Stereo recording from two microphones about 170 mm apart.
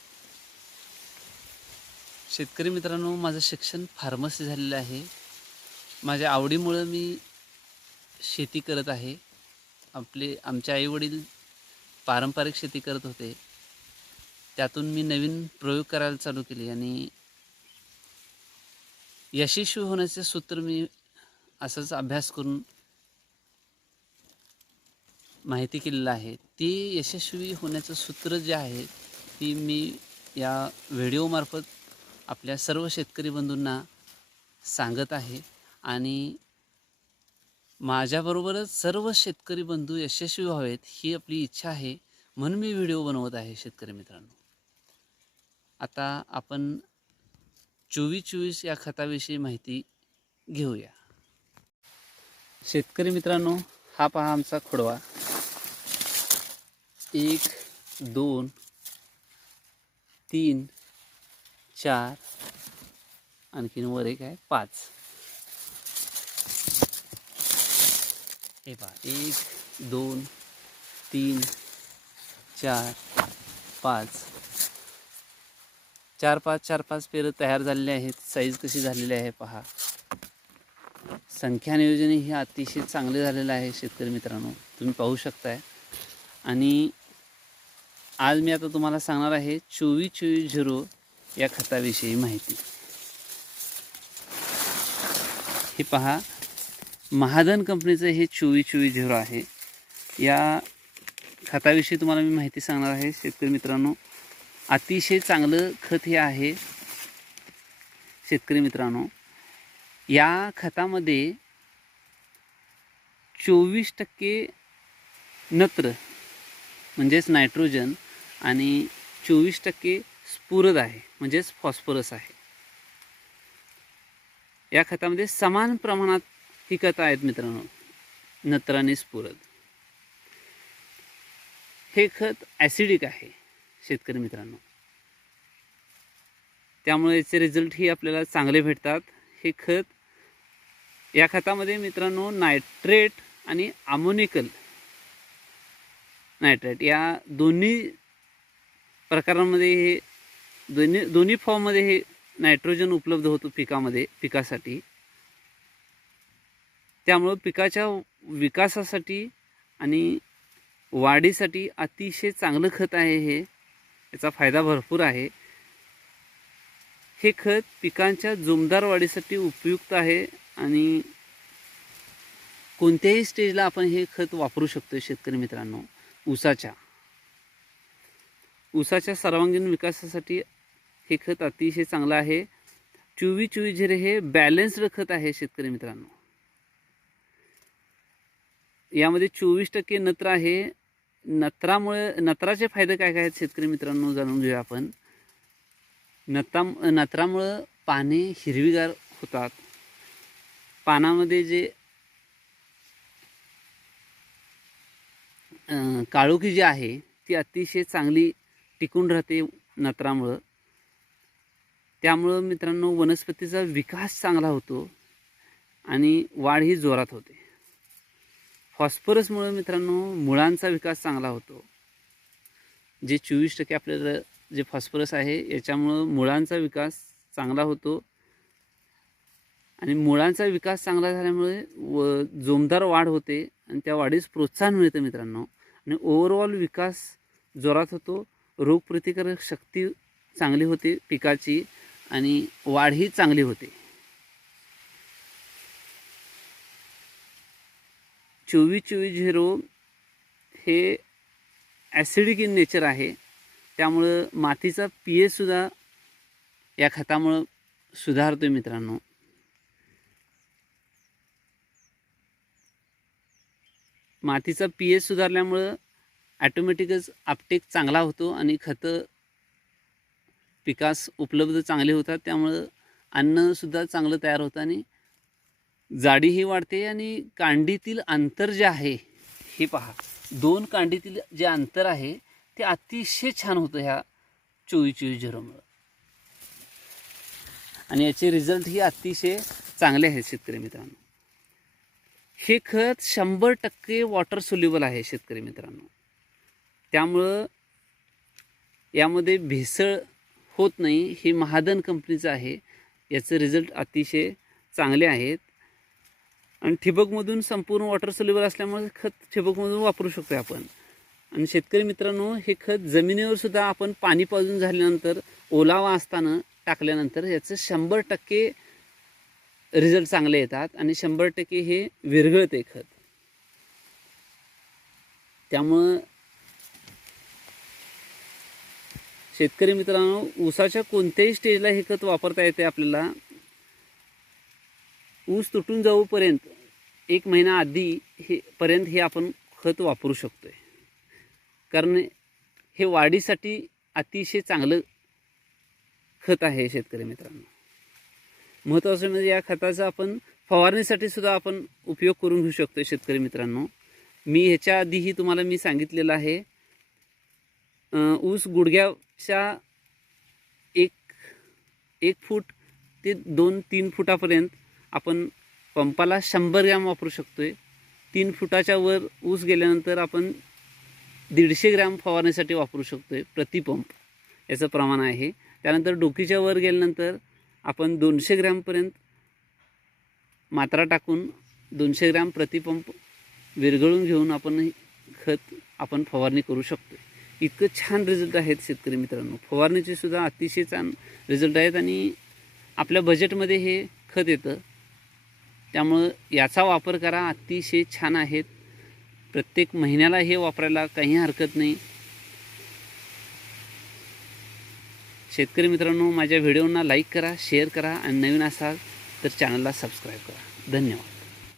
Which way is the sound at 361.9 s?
10° right (ahead or behind).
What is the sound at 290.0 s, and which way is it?
Speech, 10° right (ahead or behind).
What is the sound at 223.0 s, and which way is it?
Speech, centre (ahead or behind).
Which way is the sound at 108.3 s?
10° right (ahead or behind).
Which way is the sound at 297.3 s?
5° right (ahead or behind).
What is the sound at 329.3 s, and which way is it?
Speech, 15° right (ahead or behind).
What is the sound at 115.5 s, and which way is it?
Speech, 5° right (ahead or behind).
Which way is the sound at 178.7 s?
10° right (ahead or behind).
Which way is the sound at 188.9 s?
10° right (ahead or behind).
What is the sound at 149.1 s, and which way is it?
Speech, 5° right (ahead or behind).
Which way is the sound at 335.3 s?
15° right (ahead or behind).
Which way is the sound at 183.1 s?
10° right (ahead or behind).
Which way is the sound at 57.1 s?
Centre (ahead or behind).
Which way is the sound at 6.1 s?
Centre (ahead or behind).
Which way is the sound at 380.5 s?
5° right (ahead or behind).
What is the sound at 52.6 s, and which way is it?
Speech, 10° right (ahead or behind).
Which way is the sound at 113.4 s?
5° right (ahead or behind).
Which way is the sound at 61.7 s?
Centre (ahead or behind).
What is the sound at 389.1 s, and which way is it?
Speech, 15° right (ahead or behind).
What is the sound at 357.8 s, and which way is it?
Speech, 10° right (ahead or behind).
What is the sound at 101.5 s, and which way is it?
Speech, 5° right (ahead or behind).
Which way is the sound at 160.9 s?
10° right (ahead or behind).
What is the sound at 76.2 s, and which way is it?
Speech, 5° left (ahead or behind).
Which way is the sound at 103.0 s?
15° right (ahead or behind).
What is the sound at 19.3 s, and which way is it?
Speech, 5° right (ahead or behind).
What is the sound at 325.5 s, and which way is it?
Speech, 15° right (ahead or behind).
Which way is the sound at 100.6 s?
35° right (ahead or behind).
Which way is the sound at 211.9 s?
10° right (ahead or behind).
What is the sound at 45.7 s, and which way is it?
Speech, centre (ahead or behind).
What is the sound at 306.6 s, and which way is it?
Speech, 5° right (ahead or behind).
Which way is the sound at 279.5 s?
10° left (ahead or behind).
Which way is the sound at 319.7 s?
5° right (ahead or behind).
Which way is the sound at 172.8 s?
Centre (ahead or behind).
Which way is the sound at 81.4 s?
5° left (ahead or behind).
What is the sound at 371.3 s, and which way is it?
Speech, 10° right (ahead or behind).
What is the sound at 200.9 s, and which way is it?
Speech, 10° right (ahead or behind).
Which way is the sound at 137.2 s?
5° right (ahead or behind).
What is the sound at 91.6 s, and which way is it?
Speech, centre (ahead or behind).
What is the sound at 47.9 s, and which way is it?
Speech, centre (ahead or behind).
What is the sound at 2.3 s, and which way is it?
Speech, centre (ahead or behind).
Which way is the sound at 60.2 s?
5° left (ahead or behind).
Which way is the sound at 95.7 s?
Centre (ahead or behind).